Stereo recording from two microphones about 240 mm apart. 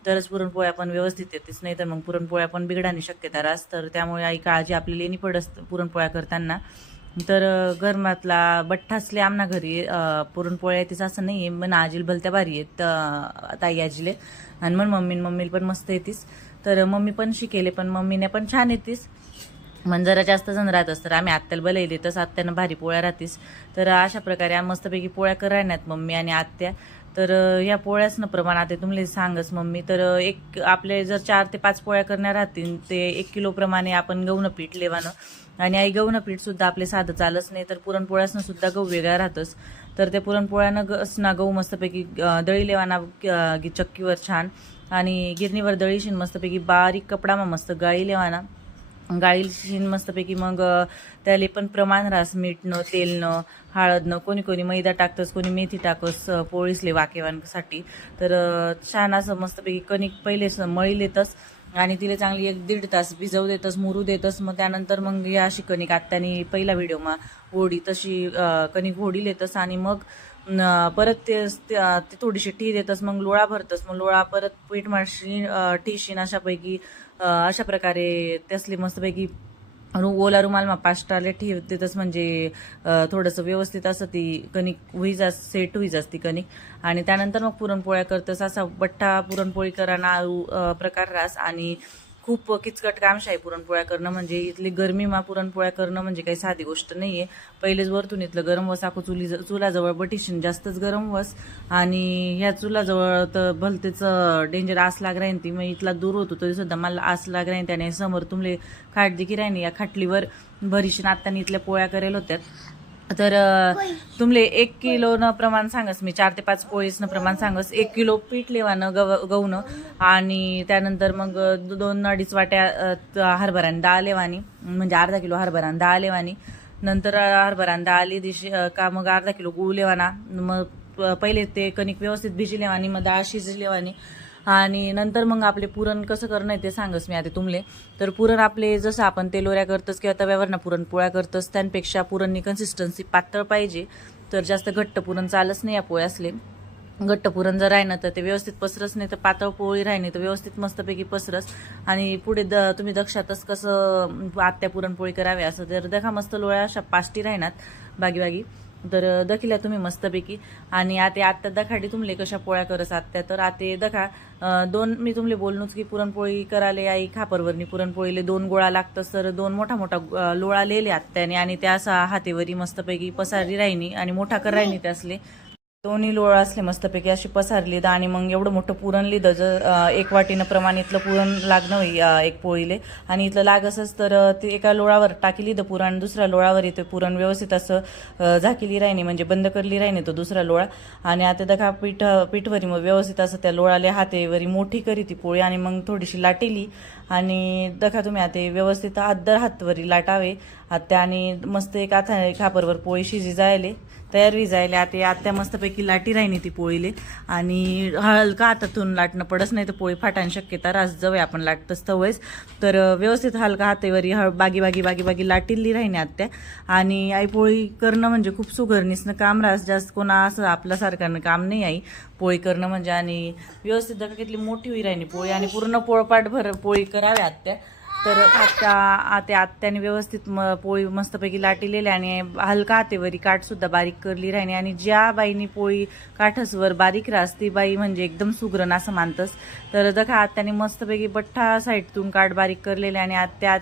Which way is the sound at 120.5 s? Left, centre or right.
Centre.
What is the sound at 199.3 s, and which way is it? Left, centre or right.
A woman's voice, centre.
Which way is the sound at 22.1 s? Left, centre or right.
Centre.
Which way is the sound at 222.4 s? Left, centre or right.
Centre.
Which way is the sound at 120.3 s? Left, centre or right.
Right.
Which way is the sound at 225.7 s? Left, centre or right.
Centre.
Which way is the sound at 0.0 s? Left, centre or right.
Centre.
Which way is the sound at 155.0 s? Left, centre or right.
Centre.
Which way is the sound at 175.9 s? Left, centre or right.
Centre.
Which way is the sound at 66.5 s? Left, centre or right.
Centre.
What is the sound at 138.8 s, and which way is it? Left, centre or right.
Speech, centre.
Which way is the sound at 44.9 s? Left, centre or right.
Centre.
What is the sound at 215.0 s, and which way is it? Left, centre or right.
Speech, left.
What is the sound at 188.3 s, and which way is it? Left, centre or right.
A woman's voice, centre.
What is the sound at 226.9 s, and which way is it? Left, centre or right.
Speech, centre.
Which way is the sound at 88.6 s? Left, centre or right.
Centre.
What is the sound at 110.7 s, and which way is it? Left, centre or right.
A woman's voice, centre.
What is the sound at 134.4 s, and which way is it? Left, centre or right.
Speech, centre.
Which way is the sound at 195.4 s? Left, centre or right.
Centre.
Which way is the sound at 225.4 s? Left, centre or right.
Centre.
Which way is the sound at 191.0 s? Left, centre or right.
Centre.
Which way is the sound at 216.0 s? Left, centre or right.
Centre.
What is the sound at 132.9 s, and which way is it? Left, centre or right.
Speech, centre.